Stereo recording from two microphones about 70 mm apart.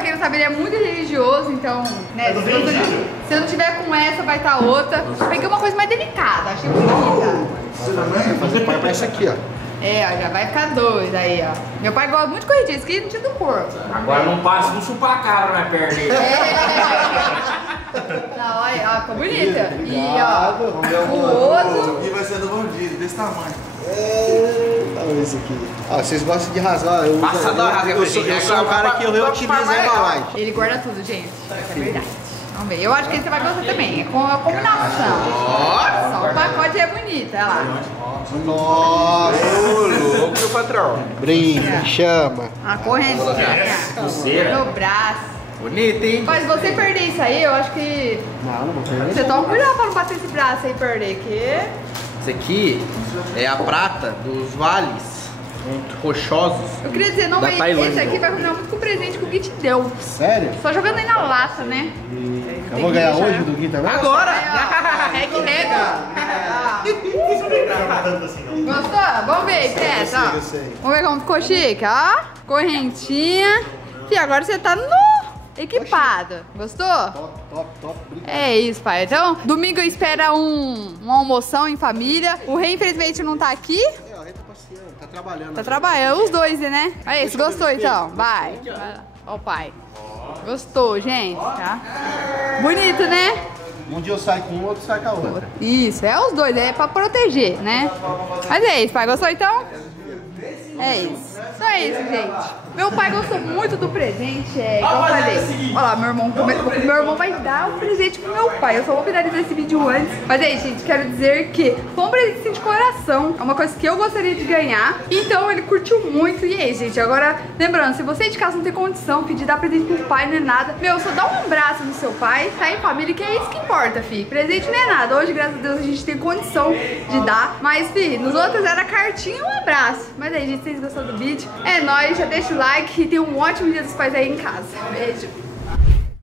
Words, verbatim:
Quem não sabe, ele é muito religioso, então, né, se, eu, se eu não tiver com essa, vai estar outra. Peguei uma coisa mais delicada, achei bonita. Você também vai fazer pai pra essa aqui, ó. É, ó, já vai ficar doido aí, ó. Meu pai gosta muito de corridinha, isso aqui não tinha do corpo. Agora não passa no chupacabra na perna dele. É. Não, olha, ó, ficou bonita. E, ó, o outro... E vai ser do bandido, desse tamanho. Olha isso aqui. Ah, vocês gostam de rasgar. Eu, Passa eu, eu, eu, eu, sou, eu sou o cara que eu reutilizo a embalagem. Ele guarda tudo, gente. Isso é verdade. Vamos ver. Eu acho que você vai gostar também. É com a combinação. Nossa, o pacote é bonito. Olha lá. Nossa. Ô, louco, meu patrão. Brinca, chama. A correntinha. Pulseira. No braço. Bonito, hein? Mas se você perder isso aí, eu acho que... Não, não vou perder. Você toma cuidado pra não bater esse braço aí e perder, que... Esse aqui é a prata dos vales rochosos. Eu queria dizer, não, mas esse aqui vai combinar muito com o presente que o Gui te deu. Sério? Só jogando aí na lata, né? E... Eu vou ganhar hoje do Gui também? Agora! É que nega! Gostou? Vamos ver aí, presta, ó. Eu sei. Vamos ver como ficou chique, ó. Correntinha. E agora você tá no... equipado. Gostou? Top, top, top. É isso, pai. Então, domingo eu espero um, uma almoção em família. O Rei, infelizmente, não tá aqui. É, o Rei tá passeando, tá trabalhando. Tá trabalhando, os dois, né? Aí, você gostou, então? Vai. Vai lá. Ó o pai. Gostou, gente, tá? Bonito, né? Um dia eu saio com um, outro sai com a outra. Isso, é os dois, é pra proteger, né? Mas é isso, pai. Gostou, então? É isso. Então é isso, gente. Meu pai gostou muito do presente, é igual eu falei. Olha lá, meu irmão, meu irmão vai dar o presente pro meu pai. Eu só vou finalizar esse vídeo antes. Mas aí, gente, quero dizer que foi um presente assim, de coração. É uma coisa que eu gostaria de ganhar. Então ele curtiu muito. E aí, gente, agora, lembrando, se você de casa não tem condição, pedir dar presente pro pai não é nada. Meu, só dá um abraço no seu pai, tá em família, que é isso que importa, fi. Presente não é nada. Hoje, graças a Deus, a gente tem condição de dar. Mas, fi, nos outros era cartinha e um abraço. Mas aí, gente, vocês gostaram do vídeo? É nóis, já deixa o like e tenha um ótimo dia dos pais aí em casa. Beijo!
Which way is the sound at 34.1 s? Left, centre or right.
Right.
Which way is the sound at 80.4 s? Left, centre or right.
Centre.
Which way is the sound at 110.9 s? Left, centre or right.
Centre.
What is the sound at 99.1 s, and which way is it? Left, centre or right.
A woman's voice, right.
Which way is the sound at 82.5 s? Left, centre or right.
Right.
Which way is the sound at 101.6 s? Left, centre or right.
Right.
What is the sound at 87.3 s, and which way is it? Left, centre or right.
A woman's voice, right.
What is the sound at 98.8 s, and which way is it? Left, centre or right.
A woman's voice, centre.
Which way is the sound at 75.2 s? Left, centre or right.
Left.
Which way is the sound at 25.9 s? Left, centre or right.
Centre.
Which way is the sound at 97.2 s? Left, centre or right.
Centre.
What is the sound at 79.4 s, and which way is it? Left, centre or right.
A woman's voice, right.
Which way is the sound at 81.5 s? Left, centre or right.
Right.